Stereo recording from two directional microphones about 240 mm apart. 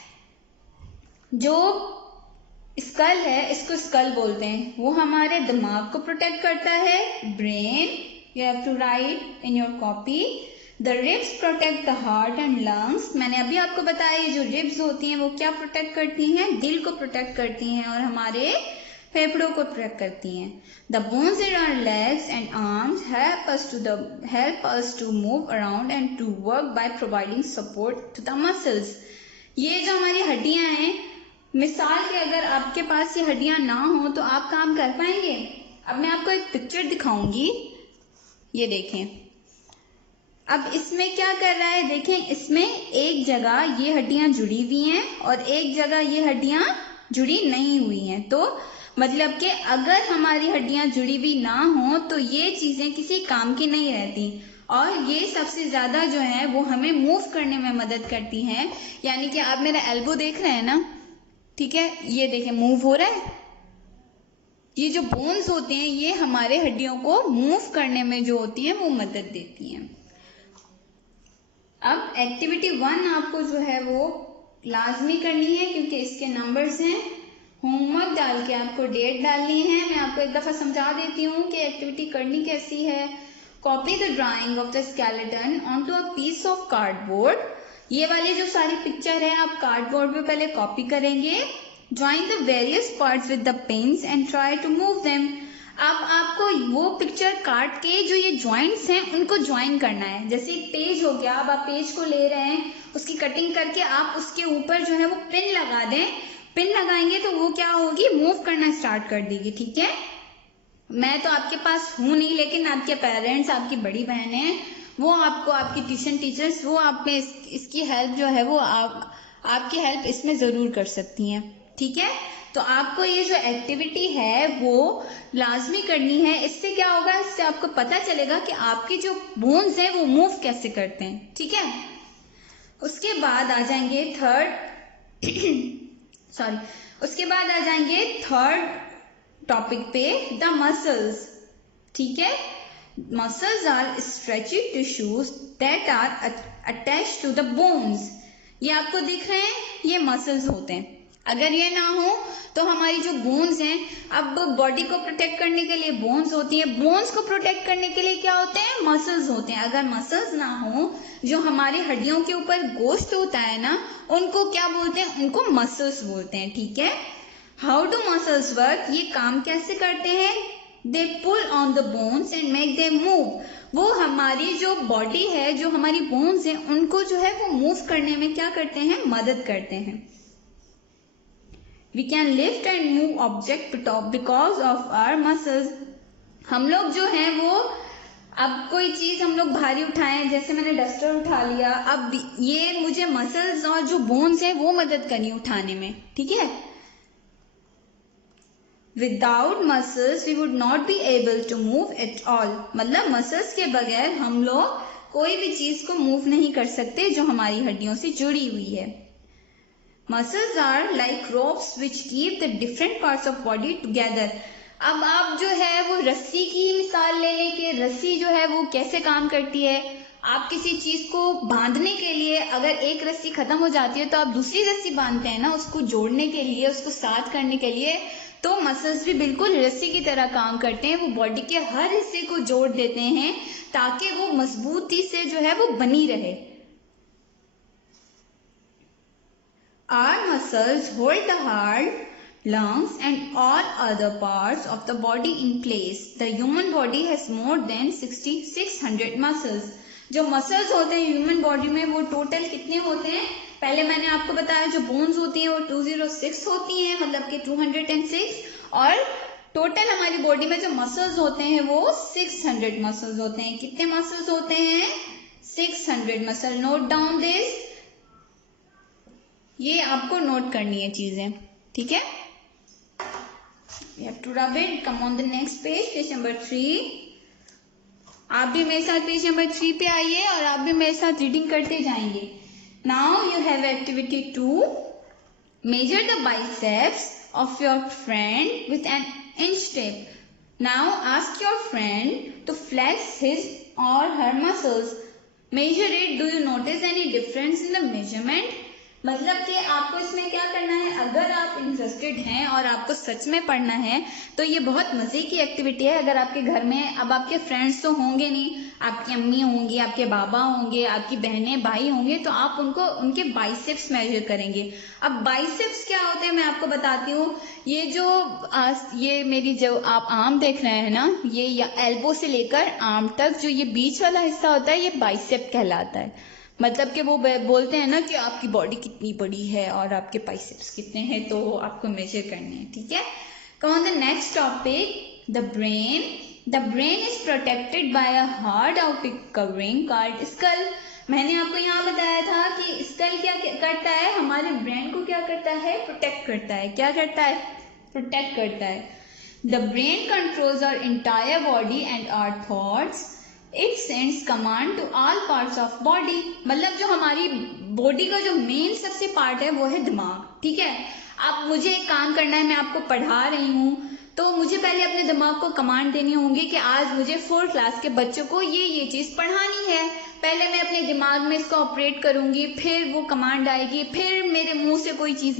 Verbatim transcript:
जो स्कल है, इसको स्कल बोलते हैं, वो हमारे दिमाग को प्रोटेक्ट करता है, brain, you have to right in your copy. The ribs protect the heart and lungs, मैंने अभी आपको बताया ये जो रिब्स होती हैं वो क्या प्रोटेक्ट करती हैं, दिल को प्रोटेक्ट करती हैं और हमारे फेफड़ों को प्रोटेक्ट करती हैं। The bones in our legs and arms help us to the help us to move around and to work by providing support to the muscles. ये जो हमारी हड्डियां हैं, मिसाल के अगर आपके पास ये हड्डियां ना हो तो आप काम कर पाएंगे? अब मैं आपको एक पिक्चर दिखाऊंगी, ये देखें। अब इसमें क्या कर रहा है, देखें, इसमें एक जगह ये हड्डियां जुड़ी हुई हैं और एक जगह ये हड्डियां जुड़ी नहीं हुई हैं। तो मतलब कि अगर हमारी हड्डियां जुड़ी हुई ना हो तो ये चीजें किसी काम की नहीं रहती, और ये सबसे ज्यादा जो है वो हमें मूव करने में मदद करती हैं। यानी कि आप मेरा एल्बो देख रहे हैं ना, ठीक है, ये देखें मूव हो रहा है। ये जो बोन्स होते हैं ये हमारे हड्डियों को मूव करने में जो होती है वो मदद देती हैं। अब एक्टिविटी वन आपको जो है वो लाजमी करनी है क्योंकि इसके नंबर्स हैं। होमवर्क डाल के आपको डेट डालनी है। मैं आपको एक दफा समझा देती हूँ कि एक्टिविटी करनी कैसी है। Copy the drying of the skeleton onto a piece of cardboard. ये वाली जो सारी पिक्चर है आप कार्डबोर्ड पे पहले कॉपी करेंगे। Join the various parts with the pens and try to move them. अब आपको वो पिक्चर काट के जो ये ज्वाइंट्स हैं उनको ज्वाइन करना है। जैसे एक पेज हो गया, अब आप पेज को ले रहे हैं, उसकी कटिंग करके आप उसके ऊपर जो है वो पिन लगा दें। पिन लगाएंगे तो वो क्या होगी, मूव करना स्टार्ट कर देगी। ठीक है, मैं तो आपके पास हूं नहीं, लेकिन आपके पेरेंट्स, आपकी बड़ी बहन है, वो आपको, आपकी ट्यूशन टीचर्स, वो आप में इस, इसकी हेल्प जो है वो आप आपकी हेल्प इसमें जरूर कर सकती हैं। ठीक है, तो आपको ये जो एक्टिविटी है वो लाजमी करनी है। इससे क्या होगा, इससे आपको पता चलेगा कि आपके जो बोन्स हैं वो मूव कैसे करते हैं। ठीक है, उसके बाद आ जाएंगे थर्ड सॉरी उसके बाद आ जाएंगे थर्ड टॉपिक पे, द मसल्स। ठीक है, muscles are stretchy tissues that are attached to the bones. ये आपको दिख रहे हैं, ये मसल्स होते हैं। अगर ये ना हो तो हमारी जो बोन्स हैं, अब बॉडी को प्रोटेक्ट करने के लिए बोन्स होती हैं, बोन्स को प्रोटेक्ट करने के लिए क्या होते हैं, मसल्स होते हैं। अगर मसल्स ना हो, जो हमारी हड्डियों के ऊपर गोश्त होता है ना, उनको क्या बोलते हैं, उनको मसल्स बोलते हैं। ठीक है, हाउ डू मसल्स वर्क, ये काम कैसे करते हैं, दे pull on the bones and make them move. वो हमारी जो बॉडी है, जो हमारी बोन्स हैं, उनको जो है वो मूव करने में क्या करते हैं, मदद करते हैं। We can lift and move object because of our muscles. हम लोग जो हैं वो, अब कोई चीज हम लोग भारी उठाएं, जैसे मैंने डस्टर उठा लिया, अब ये मुझे मसल्स और जो बोन्स हैं वो मदद करी उठाने में। ठीक है, Without muscles we would not be able to move at all. मतलब muscles के बगैर हम लोग कोई भी चीज को move नहीं कर सकते जो हमारी हड्डियों से जुड़ी हुई है. Muscles are like ropes which keep the different parts of body together. अब आप जो है वो रस्सी की मिसाल ले लें कि रस्सी जो है वो कैसे काम करती है. आप किसी चीज को बांधने के लिए अगर एक रस्सी खत्म हो जाती है तो आप दूसरी रस्सी बांधते हैं ना, उसको जोड़ने के लिए, उसको साथ करने के लिए. तो मसल्स भी बिल्कुल रस्सी की तरह काम करते हैं. वो बॉडी के हर हिस्से को जोड़ देते हैं ताकि वो मजबूती से जो है वो बनी रहे. Our muscles hold the heart, lungs and all other parts of the body in place. The human body has more than sixty-six hundred muscles. जो मसल्स होते हैं ह्यूमन बॉडी में वो टोटल कितने होते हैं? पहले मैंने आपको बताया जो बोन्स होती हैं वो दो सौ छह होती हैं, मतलब कि दो सौ छह, और टोटल हमारी बॉडी में जो मसल्स होते हैं वो छह सौ मसल्स होते हैं. कितने मसल्स होते हैं? छह सौ मसल. नोट डाउन दिस, ये आपको नोट करनी है चीजें, ठीक है? We have to rub it. Come on the next page, page number three. आप भी मेरे साथ पेज नंबर थ्री पे आइए और आप भी मेरे साथ रीडिंग करते जाएंगे. Now you have activity to. Measure the biceps of your friend with an inch tape. Now ask your friend to flex his और हर muscles. Measure it. Do you notice any difference in the measurement? मतलब कि आपको इसमें क्या करना है, अगर आप इंटरेस्टेड हैं और आपको सच में पढ़ना है तो ये बहुत मजे की एक्टिविटी है. अगर आपके घर में, अब आपके फ्रेंड्स तो होंगे नहीं, आपकी अम्मी होंगी, आपके बाबा होंगे, आपकी बहनें भाई होंगे, तो आप उनको उनके बाइसेप्स मेजर करेंगे. अब बाइसेप्स क्या होते हैं मैं आपको बताती हूँ. ये जो आ, ये मेरी जो आप आर्म देख रहे हैं ना, ये या एल्बो से लेकर आर्म तक जो ये बीच वाला हिस्सा होता है ये बाइसेप कहलाता है. मतलब कि वो बोलते हैं ना कि आपकी बॉडी कितनी बड़ी है और आपके बाइसेप्स कितने हैं, तो आपको मेजर करने हैं, ठीक है? Come on the next topic, the brain. The brain is protected by a hard outer covering called school. मैंने आपको यहाँ बताया था कि स्कल क्या करता है, हमारे ब्रेन को क्या करता है, प्रोटेक्ट करता है. क्या करता है? प्रोटेक्ट करता है. The brain controls our entire body and our thoughts. It sends command to all parts of body. मतलब जो हमारी बॉडी का जो मेन सबसे पार्ट है वो है दिमाग, ठीक है? अब मुझे एक काम करना है, मैं आपको पढ़ा रही हूँ तो मुझे पहले अपने दिमाग को कमांड देनी होंगी कि आज मुझे फोर्थ क्लास के बच्चों को ये ये चीज पढ़ानी है. पहले मैं अपने दिमाग में इसको ऑपरेट करूंगी, फिर वो कमांड आएगी, फिर मेरे मुंह से कोई चीज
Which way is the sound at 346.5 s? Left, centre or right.
Left.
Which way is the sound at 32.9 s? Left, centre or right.
Left.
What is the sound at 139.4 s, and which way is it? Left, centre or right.
A woman's voice, left.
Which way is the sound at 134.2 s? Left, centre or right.
Left.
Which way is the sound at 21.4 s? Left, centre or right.
Left.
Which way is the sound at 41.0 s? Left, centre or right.
Left.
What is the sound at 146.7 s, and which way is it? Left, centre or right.
A woman's voice, left.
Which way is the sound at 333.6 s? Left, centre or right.
Left.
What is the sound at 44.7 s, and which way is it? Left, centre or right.
A woman's voice, left.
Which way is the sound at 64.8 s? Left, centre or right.
Left.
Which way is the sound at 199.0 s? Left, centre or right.
Left.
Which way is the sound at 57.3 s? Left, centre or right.
Left.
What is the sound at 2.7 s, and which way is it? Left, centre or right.
A woman's voice, left.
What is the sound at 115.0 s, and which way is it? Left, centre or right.
A woman's voice, left.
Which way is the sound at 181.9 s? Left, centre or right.
Left.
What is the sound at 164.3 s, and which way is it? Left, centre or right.
A woman's voice, left.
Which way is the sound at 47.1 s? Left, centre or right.
Left.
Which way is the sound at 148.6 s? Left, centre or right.
Left.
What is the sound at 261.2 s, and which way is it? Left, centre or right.
A woman's voice, left.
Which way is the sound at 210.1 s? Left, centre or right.
Left.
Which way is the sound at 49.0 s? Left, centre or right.
Left.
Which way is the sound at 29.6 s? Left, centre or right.
Left.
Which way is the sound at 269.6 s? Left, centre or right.
Left.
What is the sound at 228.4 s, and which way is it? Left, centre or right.
A woman's voice, left.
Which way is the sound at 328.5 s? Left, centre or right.
Left.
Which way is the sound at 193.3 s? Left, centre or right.
Left.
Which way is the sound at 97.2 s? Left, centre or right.
Left.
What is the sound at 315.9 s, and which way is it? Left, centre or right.
A woman's voice, left.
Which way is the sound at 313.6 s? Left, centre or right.
Left.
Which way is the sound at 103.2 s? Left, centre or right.
Left.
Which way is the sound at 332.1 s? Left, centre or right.
Left.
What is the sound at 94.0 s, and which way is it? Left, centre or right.
A woman's voice, left.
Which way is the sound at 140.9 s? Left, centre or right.
Left.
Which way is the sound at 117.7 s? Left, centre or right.
Left.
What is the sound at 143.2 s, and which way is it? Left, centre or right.
A woman's voice, left.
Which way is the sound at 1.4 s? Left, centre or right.
Left.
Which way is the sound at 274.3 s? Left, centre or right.
Left.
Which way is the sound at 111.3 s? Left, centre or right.
Left.